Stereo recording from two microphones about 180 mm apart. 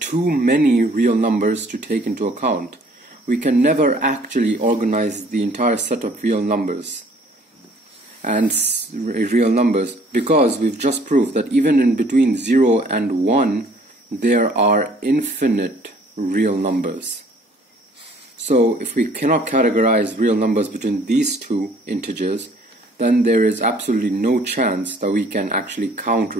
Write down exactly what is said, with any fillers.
too many real numbers to take into account. We can never actually organize the entire set of real numbers and real numbers, because we've just proved that even in between zero and one there are infinite real numbers. So if we cannot categorize real numbers between these two integers, then there is absolutely no chance that we can actually count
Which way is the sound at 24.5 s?
40° right (ahead or behind).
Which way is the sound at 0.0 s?
45° right (ahead or behind).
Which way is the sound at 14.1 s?
45° right (ahead or behind).